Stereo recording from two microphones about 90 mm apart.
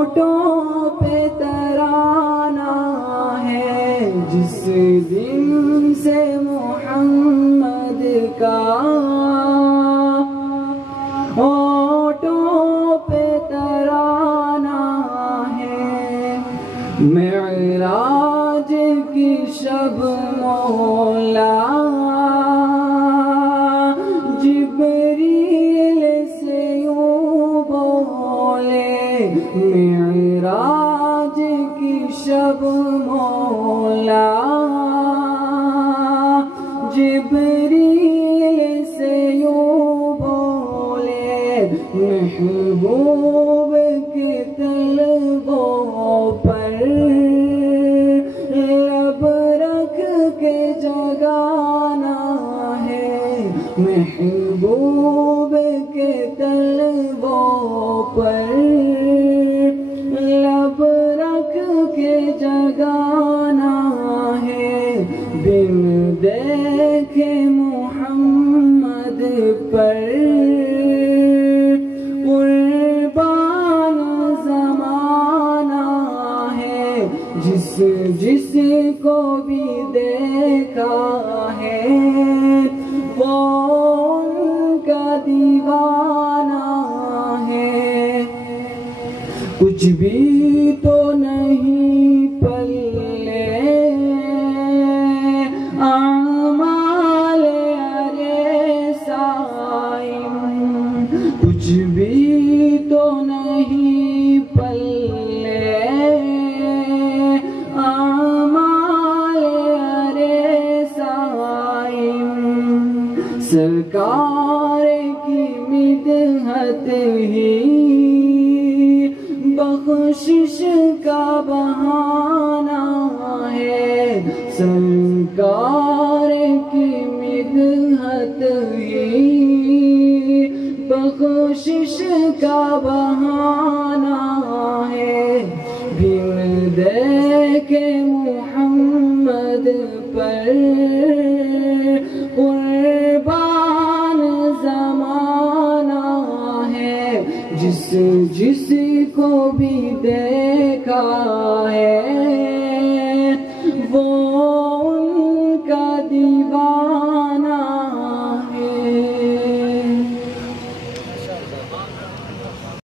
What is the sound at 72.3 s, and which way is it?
Music, 20° right (ahead or behind).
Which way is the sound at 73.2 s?
20° right (ahead or behind).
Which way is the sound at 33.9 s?
25° right (ahead or behind).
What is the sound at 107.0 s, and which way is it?
Music, 15° right (ahead or behind).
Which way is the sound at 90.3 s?
20° right (ahead or behind).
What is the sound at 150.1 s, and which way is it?
Music, 15° right (ahead or behind).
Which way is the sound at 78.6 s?
20° right (ahead or behind).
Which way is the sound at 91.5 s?
20° right (ahead or behind).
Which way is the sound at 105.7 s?
10° right (ahead or behind).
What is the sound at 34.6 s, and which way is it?
Music, 20° right (ahead or behind).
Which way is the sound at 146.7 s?
15° right (ahead or behind).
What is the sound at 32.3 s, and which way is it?
Music, 25° right (ahead or behind).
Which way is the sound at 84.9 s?
25° right (ahead or behind).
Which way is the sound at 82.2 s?
25° right (ahead or behind).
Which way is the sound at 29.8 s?
25° right (ahead or behind).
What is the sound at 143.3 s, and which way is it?
Music, 15° right (ahead or behind).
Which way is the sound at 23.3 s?
20° right (ahead or behind).